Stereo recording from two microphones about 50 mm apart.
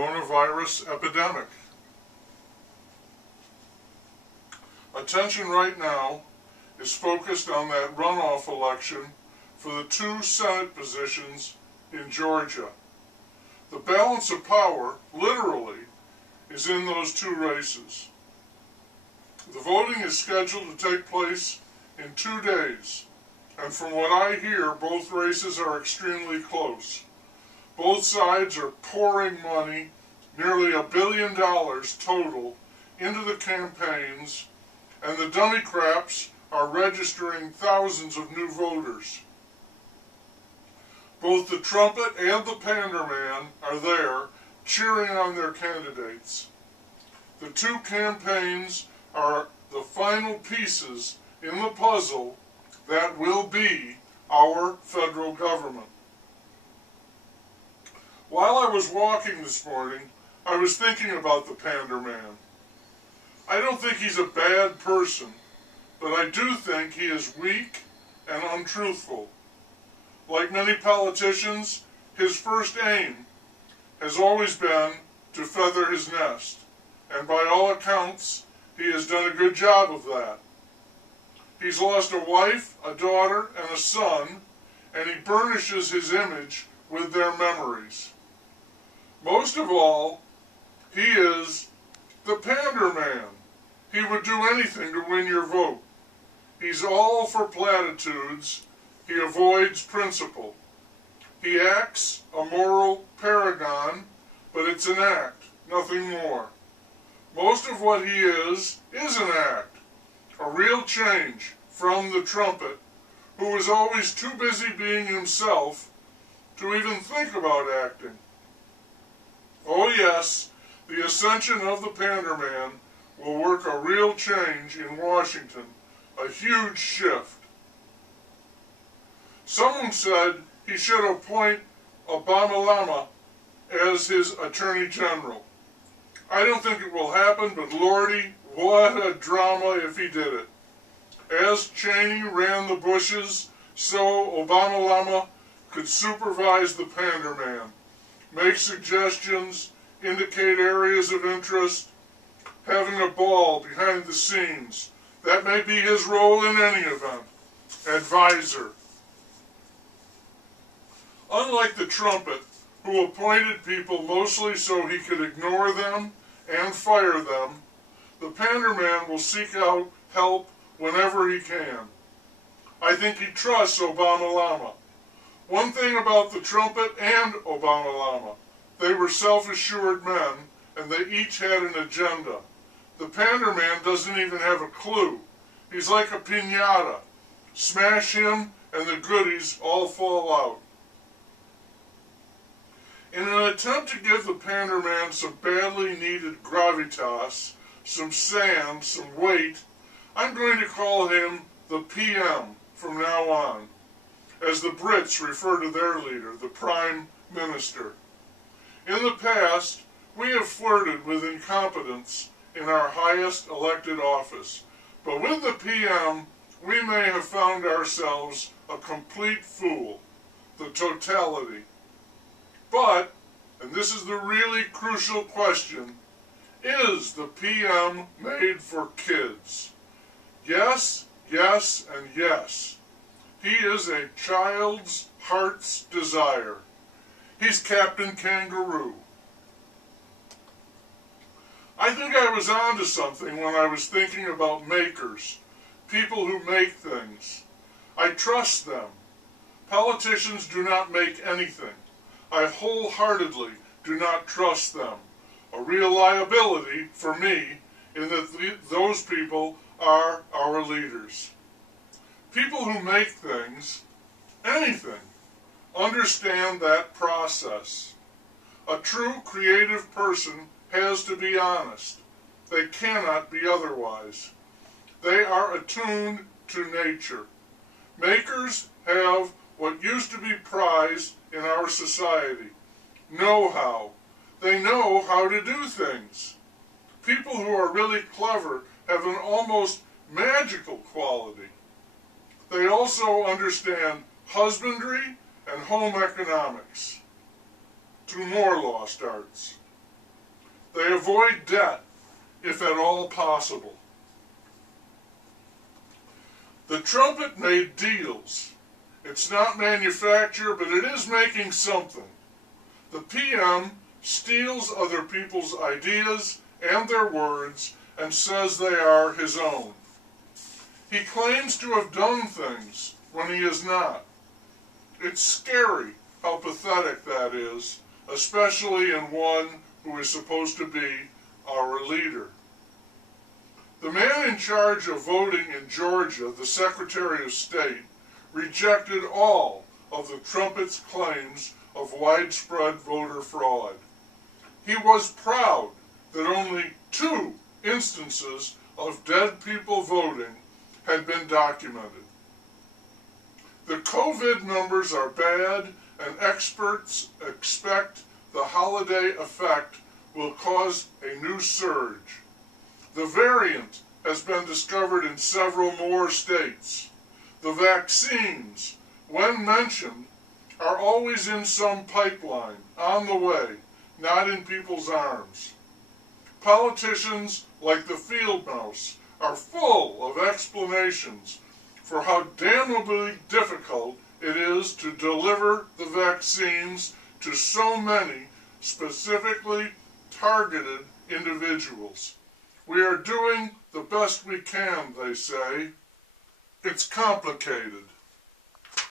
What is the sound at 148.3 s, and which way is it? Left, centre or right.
A man's voice, left.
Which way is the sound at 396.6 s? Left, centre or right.
Left.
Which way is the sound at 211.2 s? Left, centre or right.
Left.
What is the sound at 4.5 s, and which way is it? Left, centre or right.
Speech, left.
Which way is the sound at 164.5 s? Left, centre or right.
Left.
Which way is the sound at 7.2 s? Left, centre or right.
Left.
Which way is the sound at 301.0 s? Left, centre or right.
Left.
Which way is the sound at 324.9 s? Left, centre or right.
Left.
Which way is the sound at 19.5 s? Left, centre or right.
Left.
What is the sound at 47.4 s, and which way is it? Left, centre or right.
A man's voice, left.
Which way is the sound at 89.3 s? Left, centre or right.
Left.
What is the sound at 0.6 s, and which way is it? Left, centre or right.
Speech, left.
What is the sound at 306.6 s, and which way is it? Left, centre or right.
Speech, left.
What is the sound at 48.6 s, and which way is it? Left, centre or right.
A man's voice, left.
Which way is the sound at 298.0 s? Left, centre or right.
Left.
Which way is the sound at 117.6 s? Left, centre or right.
Left.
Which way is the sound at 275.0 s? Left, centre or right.
Left.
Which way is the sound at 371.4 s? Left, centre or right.
Left.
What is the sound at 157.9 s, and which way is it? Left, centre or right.
Speech, left.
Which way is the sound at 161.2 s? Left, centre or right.
Left.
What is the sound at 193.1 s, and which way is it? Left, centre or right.
Speech, left.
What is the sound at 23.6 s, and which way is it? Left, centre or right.
Speech, left.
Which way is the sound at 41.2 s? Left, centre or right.
Left.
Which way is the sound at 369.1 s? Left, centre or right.
Left.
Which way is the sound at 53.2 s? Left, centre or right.
Left.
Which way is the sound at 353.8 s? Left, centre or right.
Left.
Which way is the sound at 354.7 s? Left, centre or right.
Left.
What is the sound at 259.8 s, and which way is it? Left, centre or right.
Speech, left.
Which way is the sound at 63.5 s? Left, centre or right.
Left.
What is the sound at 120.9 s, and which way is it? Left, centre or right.
Speech, left.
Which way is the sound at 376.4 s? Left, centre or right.
Left.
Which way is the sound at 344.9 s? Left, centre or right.
Left.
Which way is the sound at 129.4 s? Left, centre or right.
Left.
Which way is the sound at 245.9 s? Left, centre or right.
Left.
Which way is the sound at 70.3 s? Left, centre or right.
Left.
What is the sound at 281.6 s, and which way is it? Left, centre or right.
Speech, left.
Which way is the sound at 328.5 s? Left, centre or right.
Left.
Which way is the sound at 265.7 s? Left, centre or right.
Left.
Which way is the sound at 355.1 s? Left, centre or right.
Left.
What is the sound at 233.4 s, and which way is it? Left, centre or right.
Speech, left.